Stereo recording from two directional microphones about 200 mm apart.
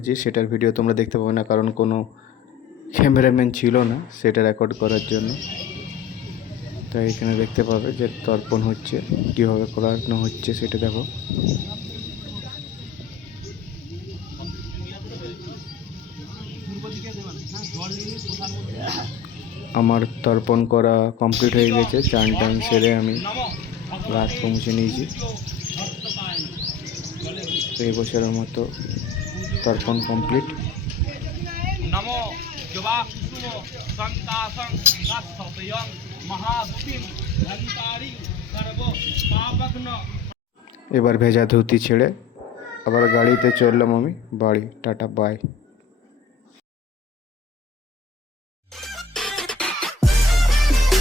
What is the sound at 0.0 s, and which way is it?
Speech, 40° left (ahead or behind).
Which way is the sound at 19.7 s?
45° left (ahead or behind).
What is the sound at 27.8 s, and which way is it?
Speech, 40° left (ahead or behind).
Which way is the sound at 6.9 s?
45° left (ahead or behind).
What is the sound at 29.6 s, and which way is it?
Speech, 40° left (ahead or behind).